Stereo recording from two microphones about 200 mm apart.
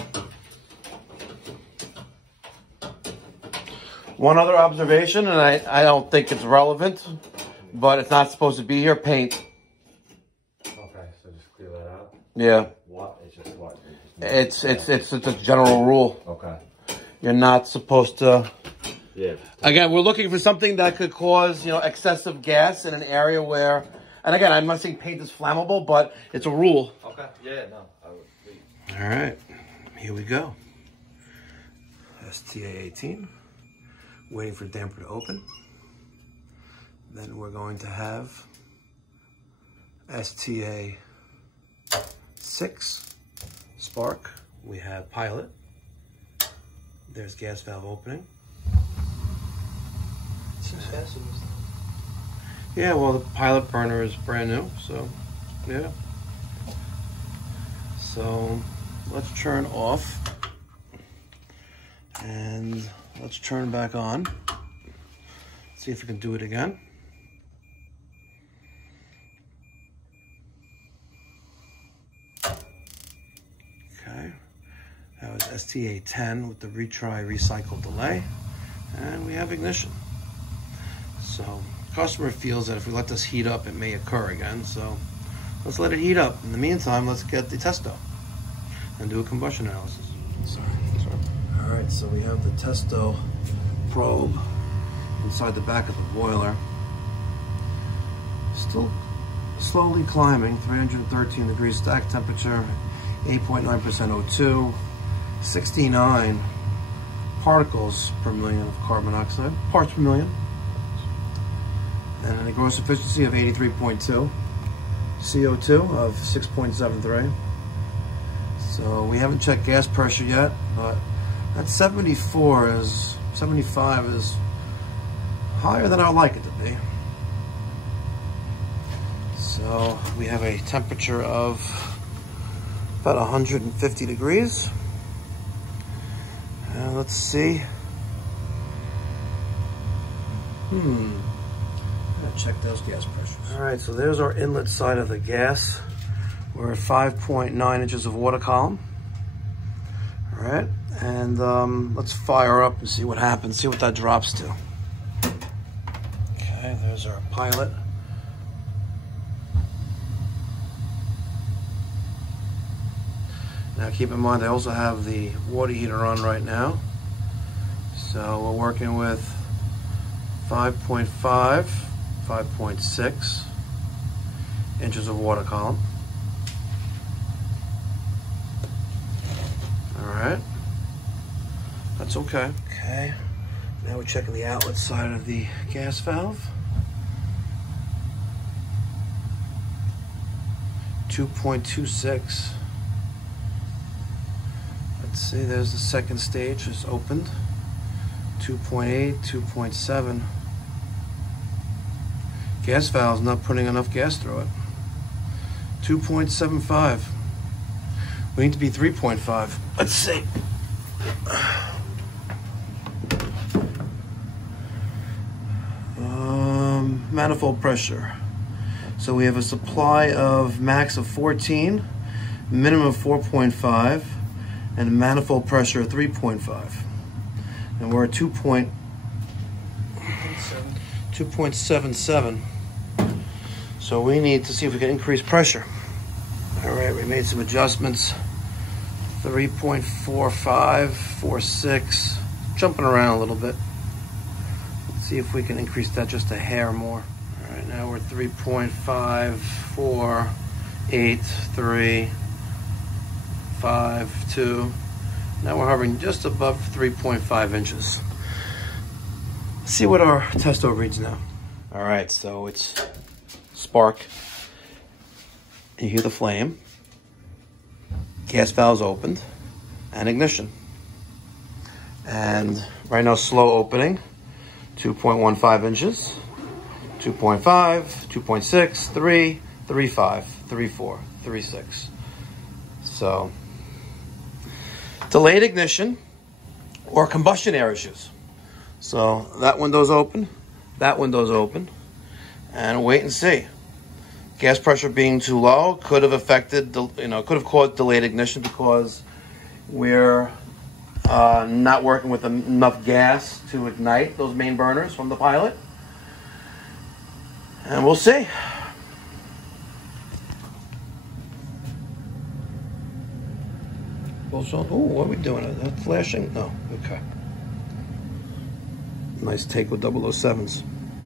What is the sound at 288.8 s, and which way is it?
A man's voice, 20° right (ahead or behind).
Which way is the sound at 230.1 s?
10° right (ahead or behind).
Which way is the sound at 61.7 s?
10° right (ahead or behind).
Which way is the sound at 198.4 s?
Centre (ahead or behind).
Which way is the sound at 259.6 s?
5° left (ahead or behind).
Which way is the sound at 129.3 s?
15° left (ahead or behind).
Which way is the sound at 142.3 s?
30° left (ahead or behind).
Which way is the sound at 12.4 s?
15° left (ahead or behind).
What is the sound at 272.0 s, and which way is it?
Speech, 15° right (ahead or behind).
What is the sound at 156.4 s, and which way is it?
Speech, 30° right (ahead or behind).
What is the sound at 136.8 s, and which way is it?
A man's voice, 15° right (ahead or behind).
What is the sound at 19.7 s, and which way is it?
Speech, 5° left (ahead or behind).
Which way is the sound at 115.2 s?
15° left (ahead or behind).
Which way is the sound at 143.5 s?
10° right (ahead or behind).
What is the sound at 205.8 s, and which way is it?
Speech, centre (ahead or behind).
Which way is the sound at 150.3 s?
15° right (ahead or behind).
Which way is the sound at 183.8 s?
15° right (ahead or behind).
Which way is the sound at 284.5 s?
10° right (ahead or behind).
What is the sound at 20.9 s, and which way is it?
Speech, 5° right (ahead or behind).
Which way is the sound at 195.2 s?
5° left (ahead or behind).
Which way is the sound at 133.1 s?
10° right (ahead or behind).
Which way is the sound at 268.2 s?
10° right (ahead or behind).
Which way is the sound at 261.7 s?
10° right (ahead or behind).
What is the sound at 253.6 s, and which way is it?
Speech, 5° right (ahead or behind).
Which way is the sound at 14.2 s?
10° left (ahead or behind).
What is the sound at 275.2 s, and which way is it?
Speech, 5° right (ahead or behind).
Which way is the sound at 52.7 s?
10° right (ahead or behind).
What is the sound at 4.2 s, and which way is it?
Speech, 10° left (ahead or behind).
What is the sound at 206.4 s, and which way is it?
Speech, 5° left (ahead or behind).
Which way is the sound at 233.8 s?
Centre (ahead or behind).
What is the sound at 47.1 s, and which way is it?
Speech, 15° right (ahead or behind).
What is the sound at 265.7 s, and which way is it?
Speech, 5° right (ahead or behind).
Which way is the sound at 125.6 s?
10° left (ahead or behind).